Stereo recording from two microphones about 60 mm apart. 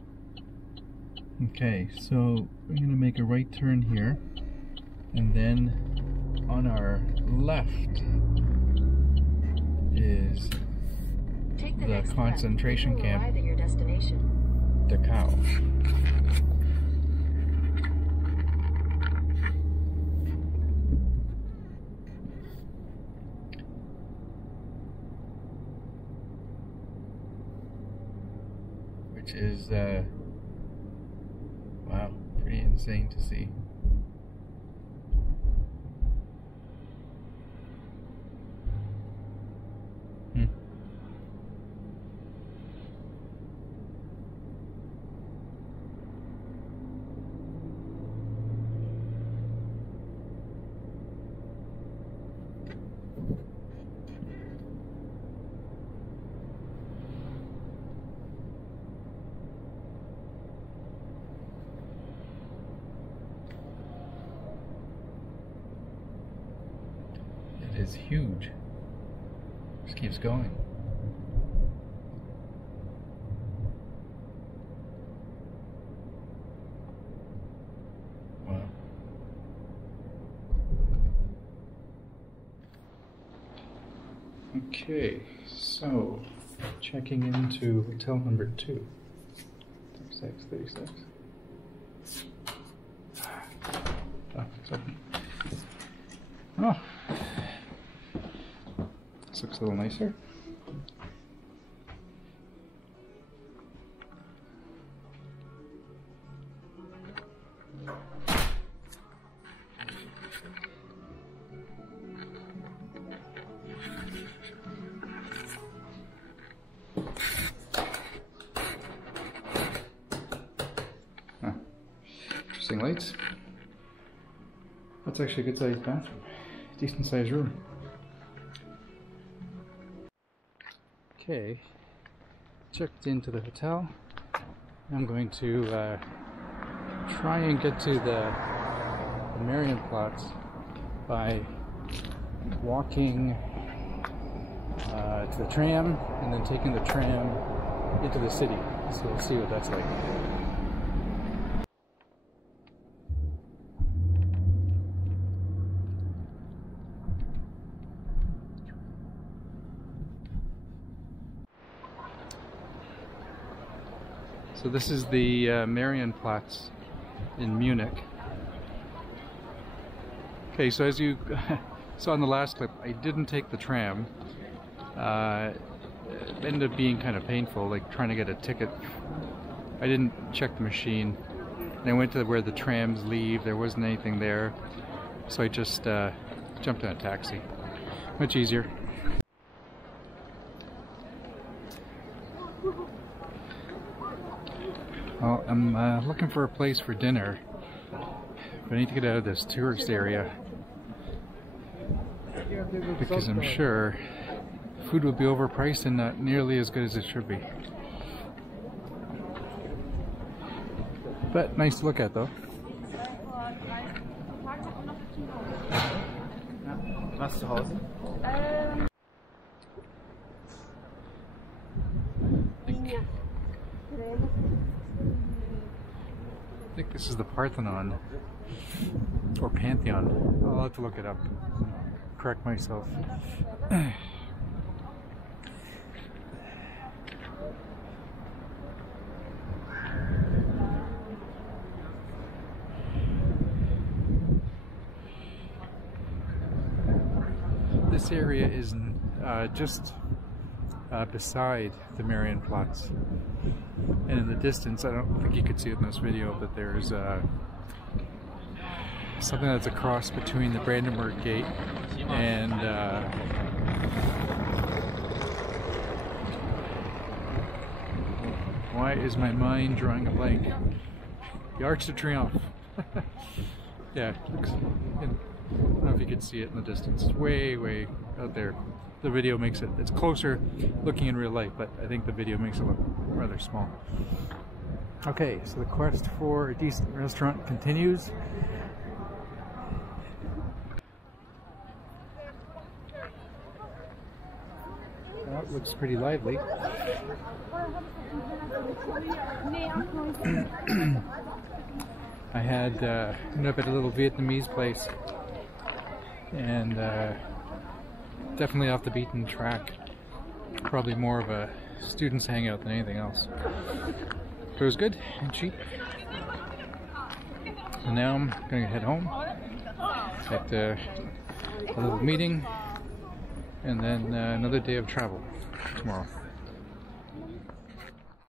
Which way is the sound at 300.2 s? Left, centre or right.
Centre.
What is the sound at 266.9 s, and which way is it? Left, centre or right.
Vehicle, left.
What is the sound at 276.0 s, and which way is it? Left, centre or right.
Speech, centre.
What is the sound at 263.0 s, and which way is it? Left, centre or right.
Speech, centre.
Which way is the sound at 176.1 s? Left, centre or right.
Centre.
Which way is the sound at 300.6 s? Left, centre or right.
Left.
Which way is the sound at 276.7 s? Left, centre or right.
Centre.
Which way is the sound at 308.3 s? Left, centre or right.
Left.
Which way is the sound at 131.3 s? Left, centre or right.
Right.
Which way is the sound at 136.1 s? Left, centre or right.
Centre.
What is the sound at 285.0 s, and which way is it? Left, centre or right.
Speech, right.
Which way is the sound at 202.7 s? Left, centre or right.
Centre.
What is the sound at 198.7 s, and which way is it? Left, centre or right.
Speech, right.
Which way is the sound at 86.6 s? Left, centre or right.
Centre.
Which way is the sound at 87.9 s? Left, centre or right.
Left.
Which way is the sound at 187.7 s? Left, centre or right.
Right.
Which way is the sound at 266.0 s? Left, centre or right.
Left.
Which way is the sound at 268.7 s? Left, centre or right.
Right.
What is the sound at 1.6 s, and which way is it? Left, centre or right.
Speech, centre.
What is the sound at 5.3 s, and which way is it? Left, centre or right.
Speech, centre.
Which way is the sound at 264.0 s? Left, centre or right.
Left.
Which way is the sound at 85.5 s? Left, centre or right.
Centre.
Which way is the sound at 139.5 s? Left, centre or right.
Right.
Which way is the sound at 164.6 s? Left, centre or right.
Centre.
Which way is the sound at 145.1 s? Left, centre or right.
Right.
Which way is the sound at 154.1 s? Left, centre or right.
Right.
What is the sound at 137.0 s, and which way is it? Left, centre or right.
Speech, right.